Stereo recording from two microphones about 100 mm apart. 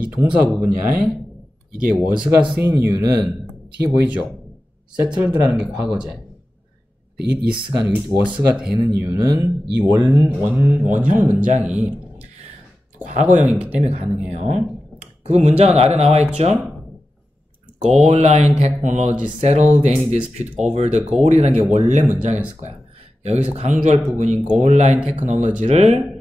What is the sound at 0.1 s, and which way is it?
Speech, 15° right (ahead or behind).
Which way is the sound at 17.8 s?
90° right.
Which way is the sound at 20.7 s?
90° right.